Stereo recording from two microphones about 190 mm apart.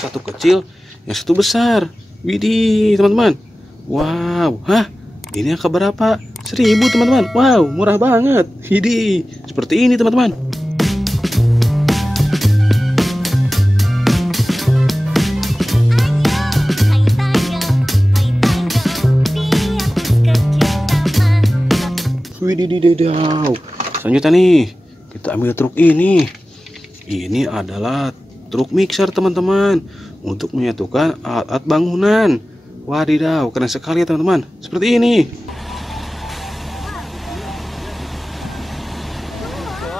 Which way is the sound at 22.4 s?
20° right (ahead or behind).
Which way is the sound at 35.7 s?
Centre (ahead or behind).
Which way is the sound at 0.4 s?
Centre (ahead or behind).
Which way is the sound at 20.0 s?
Centre (ahead or behind).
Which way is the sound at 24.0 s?
5° right (ahead or behind).